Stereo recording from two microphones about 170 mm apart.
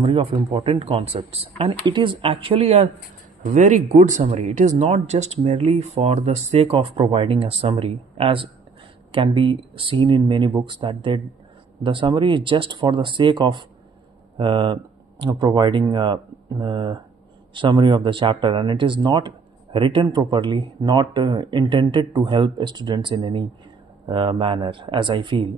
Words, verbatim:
summary of important concepts, and it is actually a very good summary. It is not just merely for the sake of providing a summary, as can be seen in many books, that they, the summary is just for the sake of uh, providing a, a summary of the chapter, and it is not written properly, not uh, intended to help students in any uh, manner, as I feel.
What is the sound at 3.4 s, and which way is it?
Speech, 45° right (ahead or behind).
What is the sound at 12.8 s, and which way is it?
Speech, 30° right (ahead or behind).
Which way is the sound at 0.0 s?
35° right (ahead or behind).